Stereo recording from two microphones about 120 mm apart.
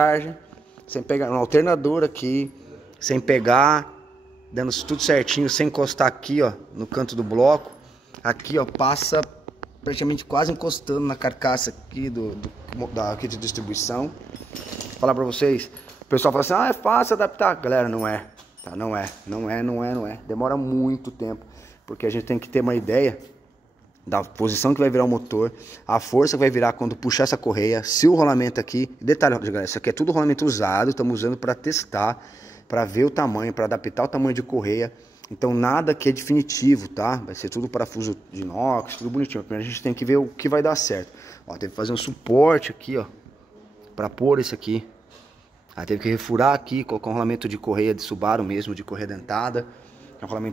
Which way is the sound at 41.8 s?
45° left (ahead or behind).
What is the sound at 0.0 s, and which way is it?
Speech, 20° left (ahead or behind).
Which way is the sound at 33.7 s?
25° left (ahead or behind).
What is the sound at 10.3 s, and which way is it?
Speech, 40° left (ahead or behind).